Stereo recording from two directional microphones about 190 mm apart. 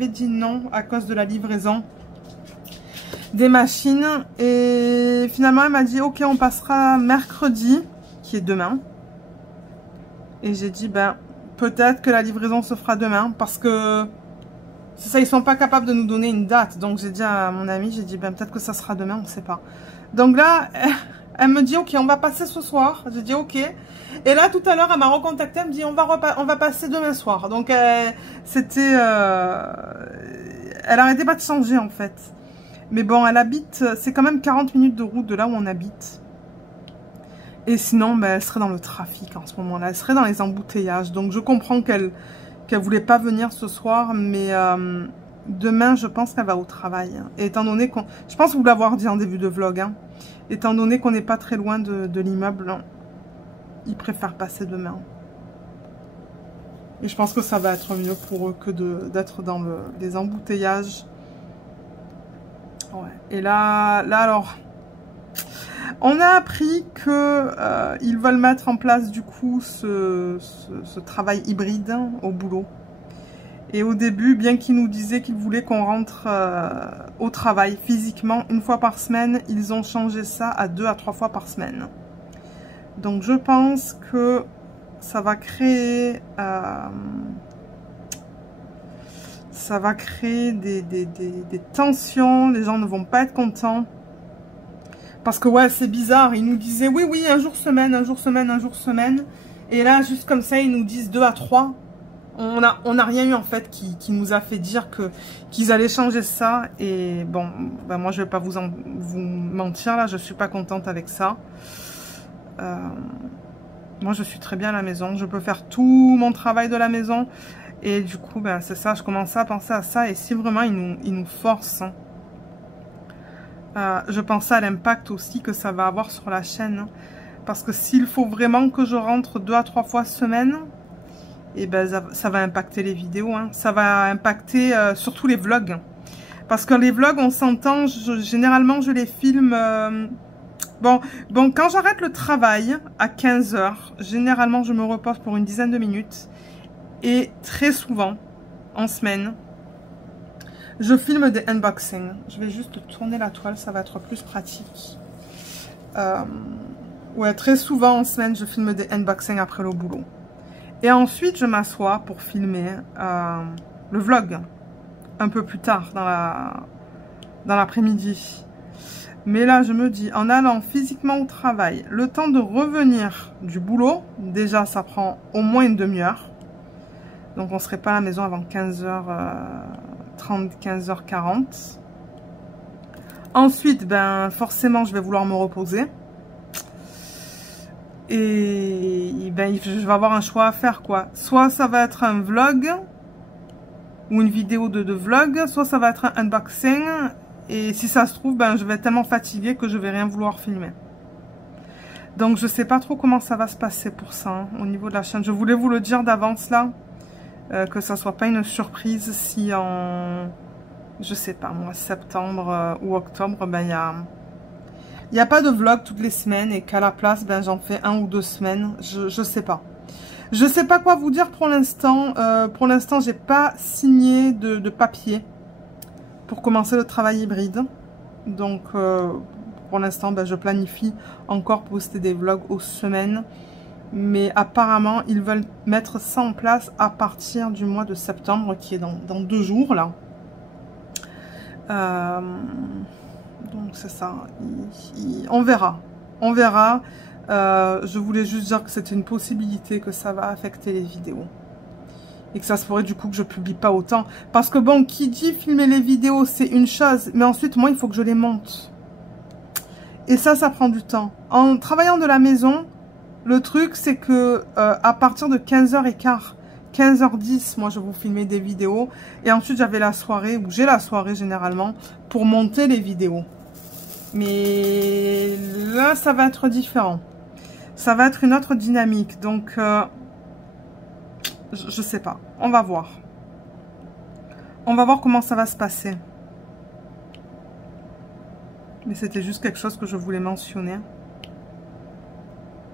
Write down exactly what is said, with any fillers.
J'ai dit non à cause de la livraison des machines. Et finalement, elle m'a dit ok, on passera mercredi, qui est demain. Et j'ai dit ben peut-être que la livraison se fera demain parce que c'est ça, ils sont pas capables de nous donner une date. Donc j'ai dit à mon amie, j'ai dit ben peut-être que ça sera demain, on sait pas. Donc là, elle me dit ok, on va passer ce soir. J'ai dit ok. Et là tout à l'heure, elle m'a recontacté, elle me dit on va on va passer demain soir. Donc euh, c'était, euh, elle arrêtait pas de changer en fait. Mais bon, elle habite, c'est quand même quarante minutes de route de là où on habite. Et sinon, ben, elle serait dans le trafic en ce moment-là. Elle serait dans les embouteillages. Donc, je comprends qu'elle qu'elle voulait pas venir ce soir. Mais euh, demain, je pense qu'elle va au travail. Et étant donné qu'on... Je pense vous l'avoir dit en début de vlog. Hein, étant donné qu'on n'est pas très loin de, de l'immeuble, ils préfèrent passer demain. Et je pense que ça va être mieux pour eux que d'être dans le, les embouteillages. Ouais. Et là, là alors... On a appris que euh, ils veulent mettre en place du coup ce, ce, ce travail hybride au boulot. Et au début, bien qu'ils nous disaient qu'ils voulaient qu'on rentre euh, au travail physiquement une fois par semaine, ils ont changé ça à deux à trois fois par semaine. Donc je pense que ça va créer, euh, ça va créer des, des, des, des tensions. Les gens ne vont pas être contents. Parce que ouais, c'est bizarre, ils nous disaient oui, oui, un jour semaine, un jour semaine, un jour semaine. Et là, juste comme ça, ils nous disent deux à trois. On n'a on a rien eu en fait qui, qui nous a fait dire que qu'ils allaient changer ça. Et bon, ben moi je vais pas vous, en, vous mentir là, je suis pas contente avec ça. Euh, moi je suis très bien à la maison, je peux faire tout mon travail de la maison. Et du coup, ben c'est ça, je commençais à penser à ça. Et si vraiment ils nous, ils nous forcent... Hein, Euh, je pensais à l'impact aussi que ça va avoir sur la chaîne. Hein, parce que s'il faut vraiment que je rentre deux à trois fois semaine, et ben ça, ça va impacter les vidéos. Hein, ça va impacter euh, surtout les vlogs. Parce que les vlogs, on s'entend, généralement je les filme... Euh, bon, bon, quand j'arrête le travail à quinze heures, généralement je me repose pour une dizaine de minutes. Et très souvent, en semaine... Je filme des unboxings. Je vais juste tourner la toile, ça va être plus pratique. Euh, ouais, très souvent en semaine, je filme des unboxings après le boulot. Et ensuite, je m'assois pour filmer euh, le vlog. Un peu plus tard, dans la, dans l'après-midi. Mais là, je me dis, en allant physiquement au travail, le temps de revenir du boulot, déjà, ça prend au moins une demi-heure. Donc, on ne serait pas à la maison avant quinze heures... Euh, trente, quinze heures quarante. Ensuite, ben forcément, je vais vouloir me reposer. Et ben, je vais avoir un choix à faire, quoi. Soit ça va être un vlog ou une vidéo de, de vlog, soit ça va être un unboxing. Et si ça se trouve, ben, je vais être tellement fatiguée que je vais rien vouloir filmer. Donc, je sais pas trop comment ça va se passer pour ça, hein, au niveau de la chaîne. Je voulais vous le dire d'avance, là. Euh, que ça soit pas une surprise si en, je sais pas moi, septembre euh, ou octobre, ben il y a, il y a pas de vlog toutes les semaines et qu'à la place, ben j'en fais un ou deux semaines. Je, je sais pas. Je sais pas quoi vous dire pour l'instant. Euh, pour l'instant, j'ai pas signé de, de papier pour commencer le travail hybride. Donc, euh, pour l'instant, ben je planifie encore poster des vlogs aux semaines. Mais apparemment, ils veulent mettre ça en place à partir du mois de septembre, qui est dans, dans deux jours, là. Euh, donc, c'est ça. Il, il, on verra. On verra. Euh, je voulais juste dire que c'était une possibilité que ça va affecter les vidéos. Et que ça se pourrait, du coup, que je publie pas autant. Parce que, bon, qui dit filmer les vidéos, c'est une chose. Mais ensuite, moi, il faut que je les monte. Et ça, ça prend du temps. En travaillant de la maison... Le truc, c'est que euh, à partir de quinze heures quinze, quinze heures dix, moi, je vous filmais des vidéos. Et ensuite, j'avais la soirée, ou j'ai la soirée généralement, pour monter les vidéos. Mais là, ça va être différent. Ça va être une autre dynamique. Donc, euh, je, je sais pas. On va voir. On va voir comment ça va se passer. Mais c'était juste quelque chose que je voulais mentionner.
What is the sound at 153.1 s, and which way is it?
Speech, 30° right (ahead or behind).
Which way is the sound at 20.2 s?
20° right (ahead or behind).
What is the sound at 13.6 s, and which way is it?
A woman's voice, 30° right (ahead or behind).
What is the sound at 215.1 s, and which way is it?
A woman's voice, 20° right (ahead or behind).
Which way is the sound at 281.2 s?
10° right (ahead or behind).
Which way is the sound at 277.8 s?
10° right (ahead or behind).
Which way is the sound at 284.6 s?
15° right (ahead or behind).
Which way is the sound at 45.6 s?
20° right (ahead or behind).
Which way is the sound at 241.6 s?
20° right (ahead or behind).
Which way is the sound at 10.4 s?
15° right (ahead or behind).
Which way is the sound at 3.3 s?
20° right (ahead or behind).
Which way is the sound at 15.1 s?
25° right (ahead or behind).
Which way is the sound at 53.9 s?
15° right (ahead or behind).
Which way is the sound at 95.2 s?
20° right (ahead or behind).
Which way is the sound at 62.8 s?
15° right (ahead or behind).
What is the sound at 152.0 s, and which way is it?
A woman's voice, 40° right (ahead or behind).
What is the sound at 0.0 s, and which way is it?
Speech, 45° right (ahead or behind).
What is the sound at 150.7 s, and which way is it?
A woman's voice, 20° right (ahead or behind).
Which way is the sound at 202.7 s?
5° right (ahead or behind).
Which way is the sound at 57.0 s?
30° right (ahead or behind).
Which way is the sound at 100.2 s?
35° right (ahead or behind).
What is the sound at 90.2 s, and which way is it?
A woman's voice, 15° right (ahead or behind).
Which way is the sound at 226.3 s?
20° right (ahead or behind).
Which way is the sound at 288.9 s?
10° right (ahead or behind).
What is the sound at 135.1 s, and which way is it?
Speech, centre (ahead or behind).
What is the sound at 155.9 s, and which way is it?
Speech, 20° right (ahead or behind).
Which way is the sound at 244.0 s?
15° right (ahead or behind).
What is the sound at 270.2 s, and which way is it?
Speech, 20° right (ahead or behind).